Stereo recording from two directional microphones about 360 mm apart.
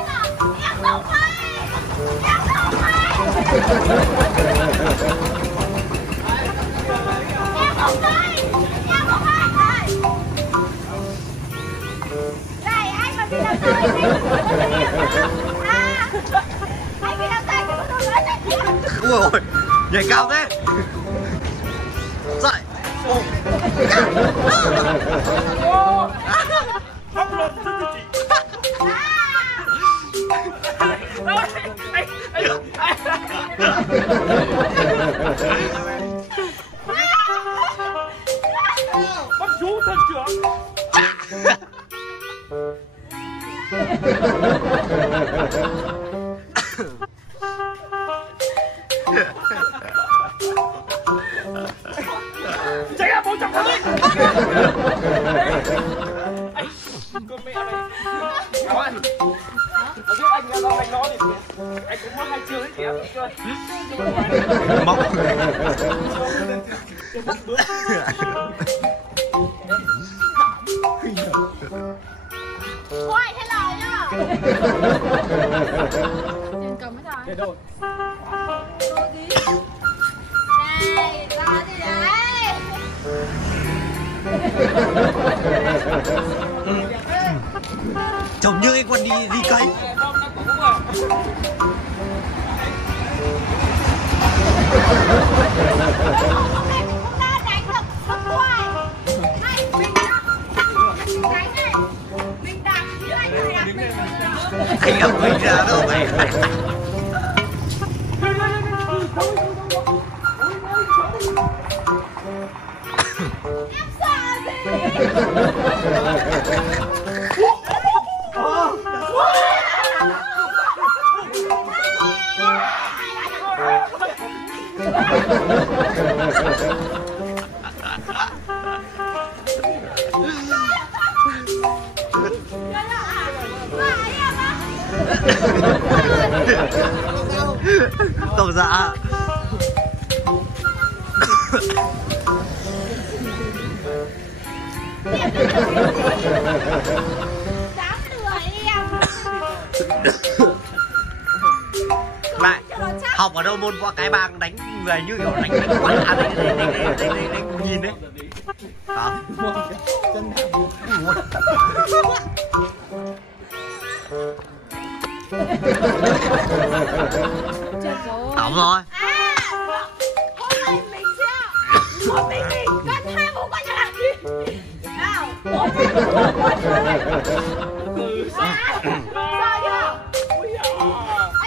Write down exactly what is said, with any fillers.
Em không phải. Em không phải. Em không phải. Em không phải. Này anh mà bị làm sai thì à, anh bị làm sai thì có tôi nói trách nhiệm. Ui ôi, nhảy cao thế. Dậy. Pháp luật thưa quý chị. Bác chú thân trưởng. Chạy ra bố chồng thôi. Con mẹ này. Chào anh. Có biết anh ra anh nói thì anh cũng mất hai chiêu đấy kìa. Móc. Thôi thế nào nhá. Tiền cầm cái thôi. Để đâu? Đồ gì? Này, ra gì đấy? Trông như anh còn đi đi cấy. Anh đập mình ra đâu mày. Em sợ gì? Không dạ. Dám lừa em. Lại học ở đâu môn qua cái bang đánh người như kiểu đánh đánh quả đánh đánh đánh đánh đánh đánh nhìn đấy. Hả? Tỏng rồi. À, hôm nay mình sẽ một mình mình cắt hai bố con nhà làm gì? Nào, bố con con chơi. Ừ, sao? Sao chưa?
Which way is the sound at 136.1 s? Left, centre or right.
Centre.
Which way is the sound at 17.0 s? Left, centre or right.
Centre.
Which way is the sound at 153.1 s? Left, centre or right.
Centre.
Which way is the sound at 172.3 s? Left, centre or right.
Centre.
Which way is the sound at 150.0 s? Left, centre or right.
Centre.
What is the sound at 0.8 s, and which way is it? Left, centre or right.
Children playing, centre.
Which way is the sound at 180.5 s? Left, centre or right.
Centre.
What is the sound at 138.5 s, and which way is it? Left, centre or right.
Speech, centre.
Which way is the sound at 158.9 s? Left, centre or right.
Centre.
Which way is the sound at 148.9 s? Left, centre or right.
Centre.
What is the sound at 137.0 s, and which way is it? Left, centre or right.
Vehicle, centre.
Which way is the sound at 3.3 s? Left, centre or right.
Centre.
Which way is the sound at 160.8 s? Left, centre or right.
Centre.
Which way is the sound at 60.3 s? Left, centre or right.
Centre.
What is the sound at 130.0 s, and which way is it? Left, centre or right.
Music, centre.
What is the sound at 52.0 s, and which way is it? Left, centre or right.
Music, centre.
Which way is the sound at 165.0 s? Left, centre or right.
Centre.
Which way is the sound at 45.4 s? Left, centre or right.
Centre.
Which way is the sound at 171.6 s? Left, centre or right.
Centre.